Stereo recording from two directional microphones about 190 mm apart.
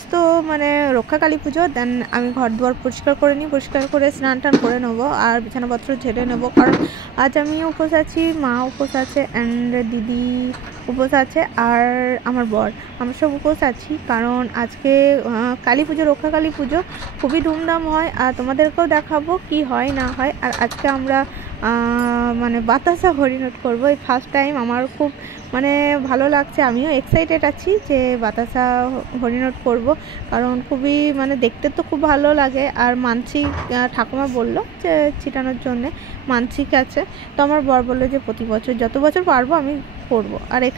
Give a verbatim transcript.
তো মানে রক্ষাকালী পুজো, দেন আমি ঘর দুয়ার পরিষ্কার করে নিই, পরিষ্কার করে স্নান টান করে নেবো আর বিছানাপত্র ঝেড়ে নেবো, কারণ আজ আমি উপোস আছি, মা উপোস আছে অ্যান্ড দিদি উপোস আছে আর আমার বর, আমরা সব উপোস আছি। কারণ আজকে কালী পুজো, রক্ষাকালী পুজো খুবই ধুমধাম হয় আর তোমাদেরকেও দেখাবো কি হয় না হয়। আর আজকে আমরা মানে বাতাসা হরিনাথ করবো, এই ফার্স্ট টাইম, আমার খুব মানে ভালো লাগছে, আমিও এক্সাইটেড আছি যে বাতাসা হরিনাথ করব, কারণ খুবই মানে দেখতে তো খুব ভালো লাগে। আর মানসিক ঠাকুমা বললো যে ছিটানোর জন্যে মানসিক আছে, তো আমার বর বললো যে প্রতি বছর যত বছর পারবো আমি করব। আর এখানে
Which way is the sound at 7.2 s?
20° right (ahead or behind).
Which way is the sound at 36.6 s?
30° right (ahead or behind).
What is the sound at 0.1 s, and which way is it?
Speech, 15° right (ahead or behind).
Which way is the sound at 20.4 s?
10° right (ahead or behind).